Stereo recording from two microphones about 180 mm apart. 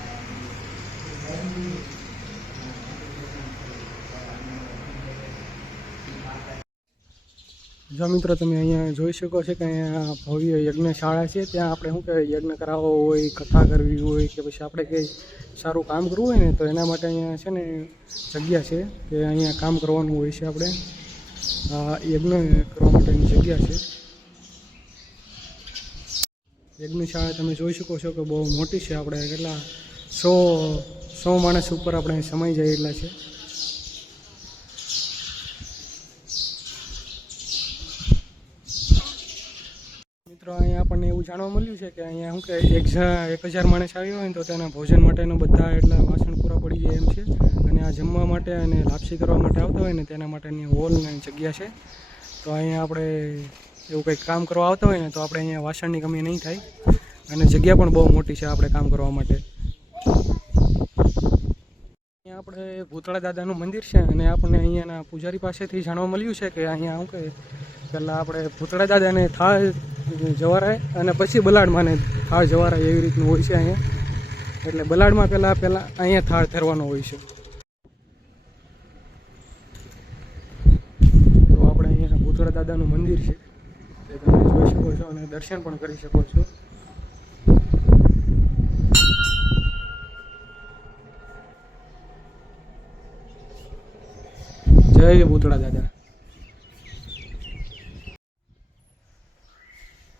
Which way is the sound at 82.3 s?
15° left (ahead or behind).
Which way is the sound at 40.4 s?
Centre (ahead or behind).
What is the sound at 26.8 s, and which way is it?
A man's voice, 5° left (ahead or behind).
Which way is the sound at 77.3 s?
35° left (ahead or behind).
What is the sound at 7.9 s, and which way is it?
Speech, 5° left (ahead or behind).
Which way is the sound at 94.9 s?
5° left (ahead or behind).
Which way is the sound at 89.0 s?
Centre (ahead or behind).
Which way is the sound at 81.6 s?
5° left (ahead or behind).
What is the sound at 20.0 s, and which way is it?
A man's voice, 5° left (ahead or behind).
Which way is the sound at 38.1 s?
Centre (ahead or behind).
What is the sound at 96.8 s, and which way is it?
Bird, 65° left (ahead or behind).